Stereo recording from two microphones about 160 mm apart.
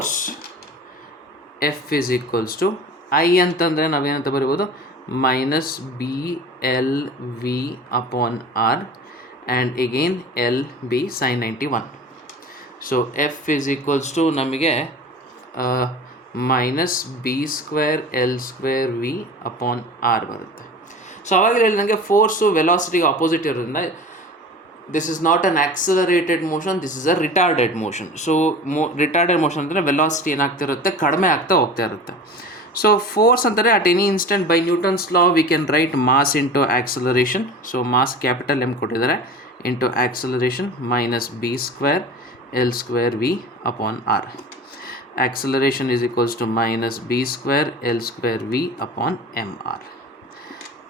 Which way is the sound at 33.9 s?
65° left (ahead or behind).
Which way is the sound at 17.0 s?
65° left (ahead or behind).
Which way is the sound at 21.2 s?
50° left (ahead or behind).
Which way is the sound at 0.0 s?
55° left (ahead or behind).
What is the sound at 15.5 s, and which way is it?
Speech, 65° left (ahead or behind).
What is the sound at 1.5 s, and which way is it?
Speech, 70° left (ahead or behind).